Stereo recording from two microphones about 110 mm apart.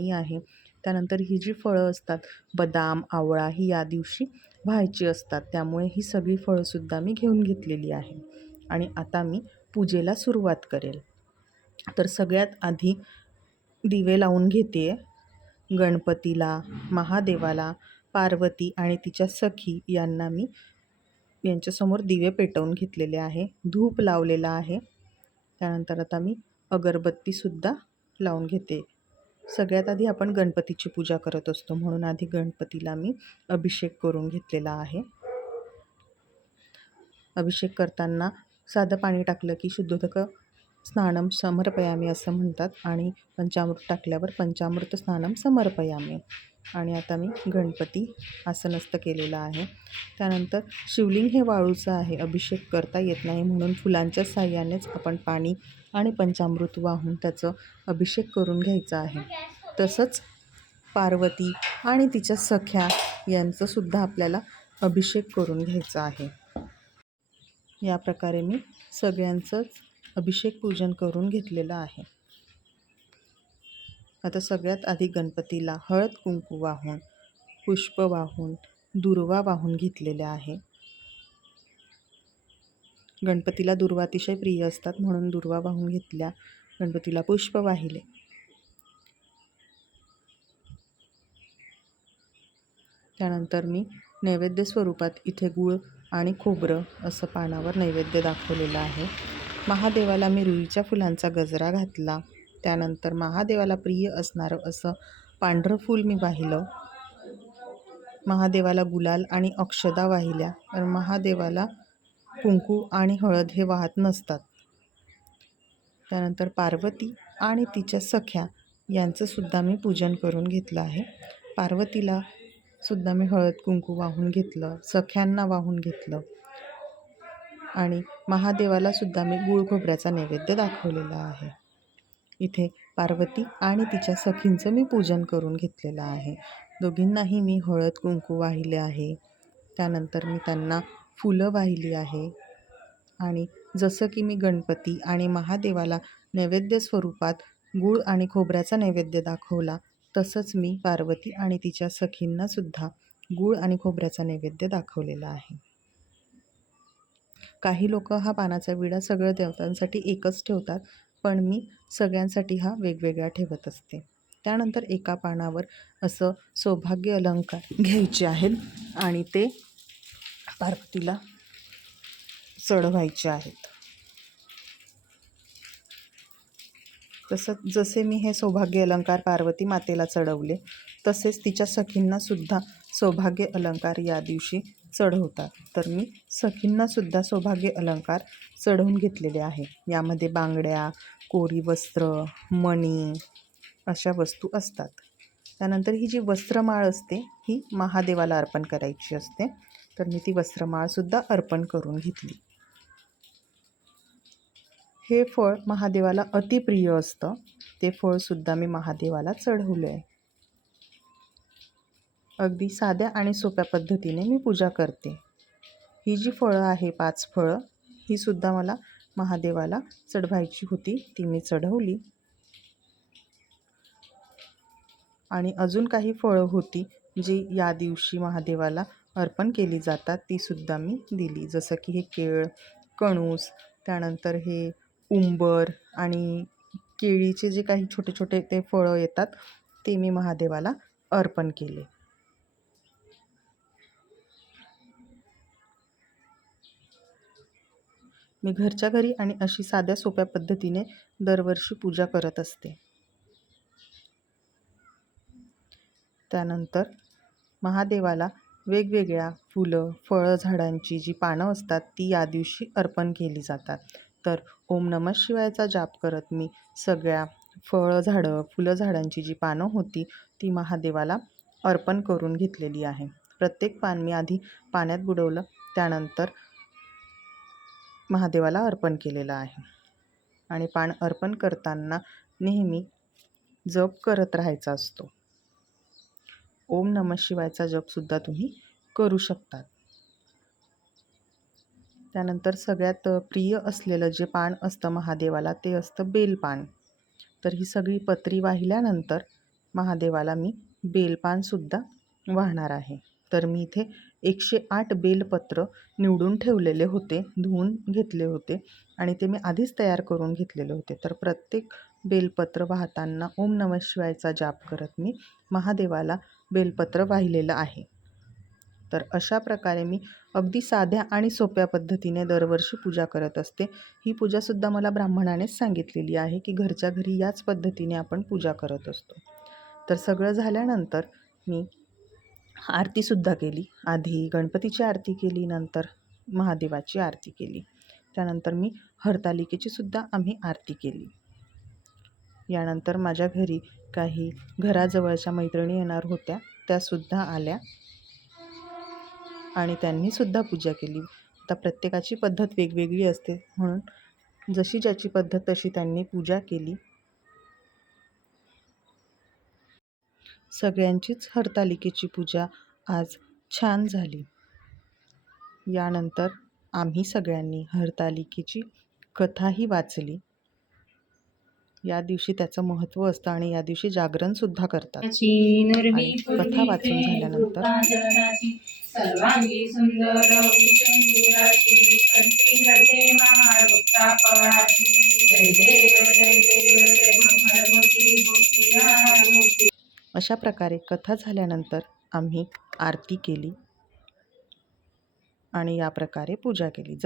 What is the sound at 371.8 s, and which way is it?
Speech, 55° right (ahead or behind).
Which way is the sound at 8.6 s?
40° right (ahead or behind).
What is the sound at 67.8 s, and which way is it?
Speech, 65° right (ahead or behind).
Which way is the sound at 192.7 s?
35° right (ahead or behind).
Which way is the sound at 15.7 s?
35° right (ahead or behind).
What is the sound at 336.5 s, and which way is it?
Speech, 45° right (ahead or behind).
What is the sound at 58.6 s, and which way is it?
Speech, 40° right (ahead or behind).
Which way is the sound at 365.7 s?
50° right (ahead or behind).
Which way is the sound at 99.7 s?
60° right (ahead or behind).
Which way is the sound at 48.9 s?
55° right (ahead or behind).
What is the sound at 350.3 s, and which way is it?
Speech, 45° right (ahead or behind).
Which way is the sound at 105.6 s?
55° right (ahead or behind).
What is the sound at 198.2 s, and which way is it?
Speech, 45° right (ahead or behind).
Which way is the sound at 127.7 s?
50° right (ahead or behind).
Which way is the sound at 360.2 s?
45° right (ahead or behind).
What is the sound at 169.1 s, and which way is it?
Speech, 25° right (ahead or behind).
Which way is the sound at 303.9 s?
25° right (ahead or behind).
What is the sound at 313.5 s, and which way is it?
Speech, 25° right (ahead or behind).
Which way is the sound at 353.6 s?
30° right (ahead or behind).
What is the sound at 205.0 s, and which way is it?
Speech, 40° right (ahead or behind).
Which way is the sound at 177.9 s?
40° right (ahead or behind).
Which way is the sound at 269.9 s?
25° right (ahead or behind).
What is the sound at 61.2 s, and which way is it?
Cutlery, 50° right (ahead or behind).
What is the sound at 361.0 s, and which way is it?
Speech, 50° right (ahead or behind).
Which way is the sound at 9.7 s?
35° right (ahead or behind).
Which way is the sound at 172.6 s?
55° right (ahead or behind).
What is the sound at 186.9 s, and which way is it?
Speech, 55° right (ahead or behind).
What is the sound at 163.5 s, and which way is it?
Speech, 55° right (ahead or behind).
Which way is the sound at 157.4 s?
55° right (ahead or behind).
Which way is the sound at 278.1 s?
30° right (ahead or behind).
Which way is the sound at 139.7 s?
50° right (ahead or behind).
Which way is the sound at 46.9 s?
50° right (ahead or behind).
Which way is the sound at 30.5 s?
55° right (ahead or behind).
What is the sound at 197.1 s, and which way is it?
Speech, 15° right (ahead or behind).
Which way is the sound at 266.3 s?
25° right (ahead or behind).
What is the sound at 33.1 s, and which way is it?
Speech, 25° right (ahead or behind).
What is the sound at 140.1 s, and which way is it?
A woman's voice, 45° right (ahead or behind).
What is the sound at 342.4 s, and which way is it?
Speech, 45° right (ahead or behind).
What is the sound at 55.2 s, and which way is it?
Speech, 85° right.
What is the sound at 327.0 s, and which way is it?
Speech, 35° right (ahead or behind).